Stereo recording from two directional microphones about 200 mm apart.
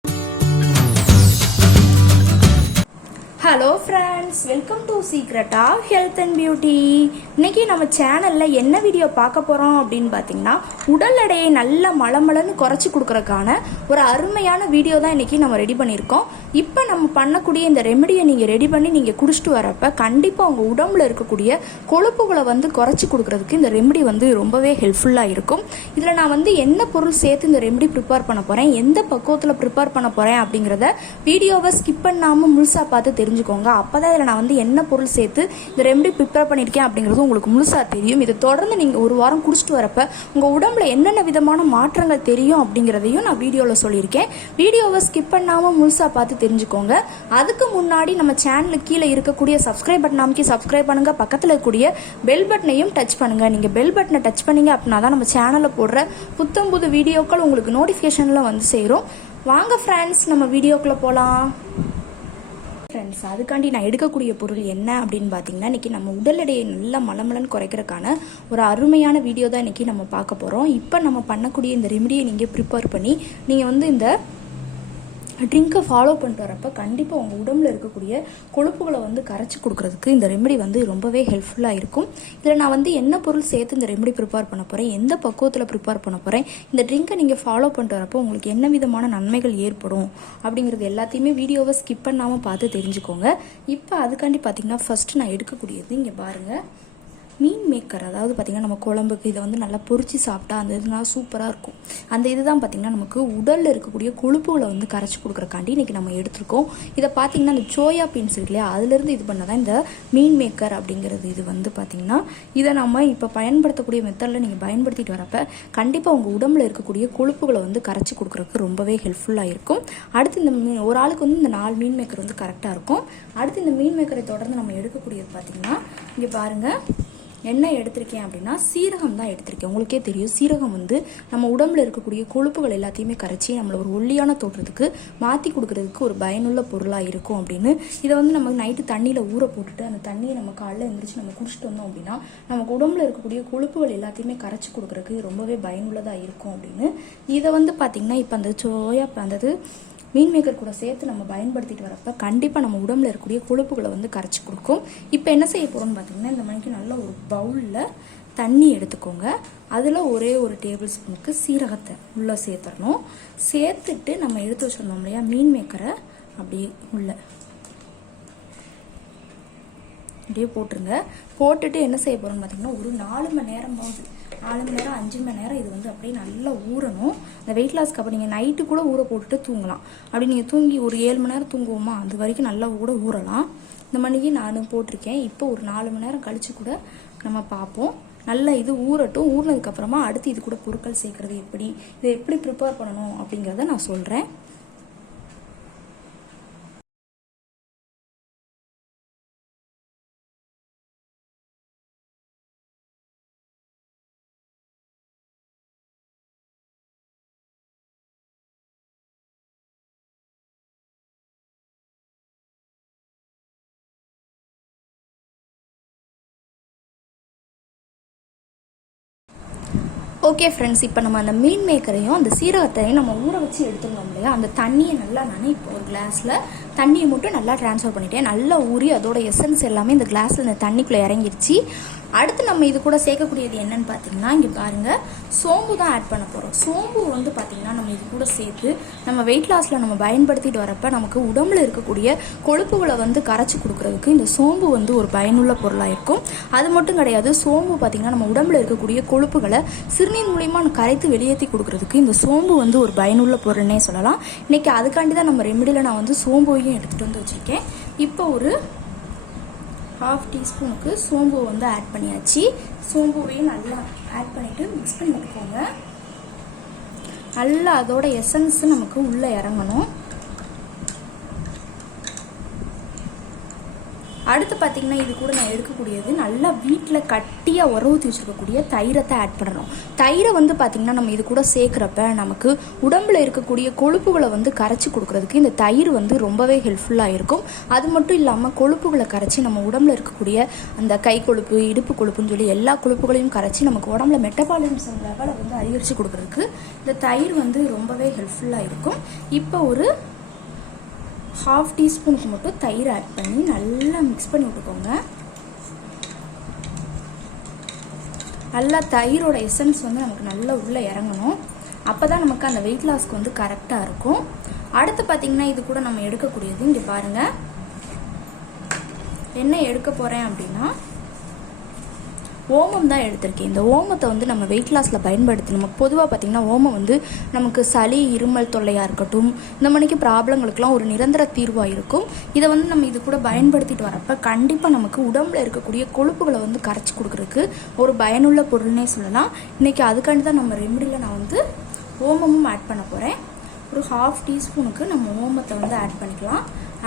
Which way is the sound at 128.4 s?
50° left (ahead or behind).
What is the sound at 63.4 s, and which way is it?
A woman's voice, 50° left (ahead or behind).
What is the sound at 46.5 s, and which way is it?
A woman's voice, 45° left (ahead or behind).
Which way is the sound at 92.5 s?
50° left (ahead or behind).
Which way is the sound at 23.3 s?
45° left (ahead or behind).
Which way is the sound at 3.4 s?
45° left (ahead or behind).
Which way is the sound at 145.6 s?
45° left (ahead or behind).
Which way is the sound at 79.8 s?
50° left (ahead or behind).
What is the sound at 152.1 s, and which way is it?
A woman's voice, 45° left (ahead or behind).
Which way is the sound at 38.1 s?
40° left (ahead or behind).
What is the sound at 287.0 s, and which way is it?
A woman's voice, 45° left (ahead or behind).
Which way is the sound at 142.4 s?
40° left (ahead or behind).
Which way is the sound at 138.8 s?
45° left (ahead or behind).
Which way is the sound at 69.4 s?
45° left (ahead or behind).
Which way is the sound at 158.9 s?
50° left (ahead or behind).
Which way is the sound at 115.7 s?
45° left (ahead or behind).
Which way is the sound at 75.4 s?
40° left (ahead or behind).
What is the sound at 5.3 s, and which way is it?
A woman's voice, 45° left (ahead or behind).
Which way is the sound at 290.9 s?
45° left (ahead or behind).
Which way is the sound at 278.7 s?
50° left (ahead or behind).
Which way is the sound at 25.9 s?
40° left (ahead or behind).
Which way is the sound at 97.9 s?
50° left (ahead or behind).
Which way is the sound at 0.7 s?
Centre (ahead or behind).